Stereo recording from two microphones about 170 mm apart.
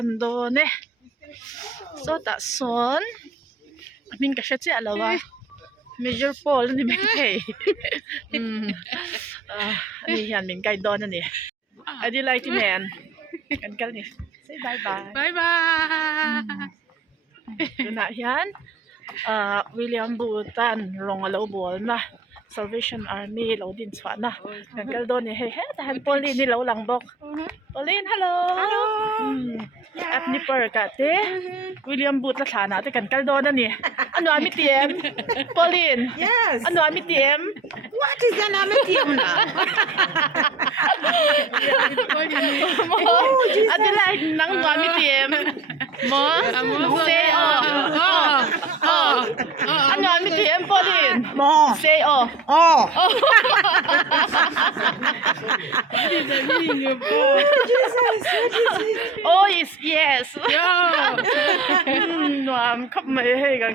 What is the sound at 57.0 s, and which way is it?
Speech, 20° left (ahead or behind).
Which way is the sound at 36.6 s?
30° left (ahead or behind).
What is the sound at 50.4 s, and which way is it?
Speech, 25° left (ahead or behind).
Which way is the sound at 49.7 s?
55° left (ahead or behind).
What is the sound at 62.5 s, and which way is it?
Speech, 10° left (ahead or behind).